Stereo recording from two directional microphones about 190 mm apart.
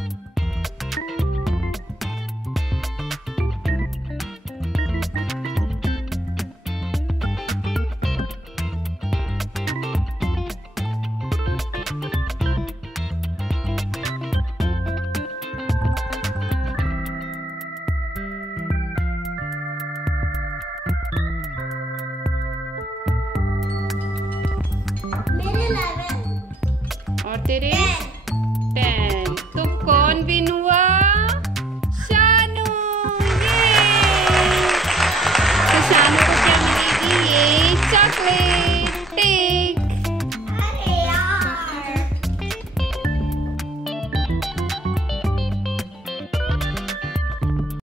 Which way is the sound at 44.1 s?
Centre (ahead or behind).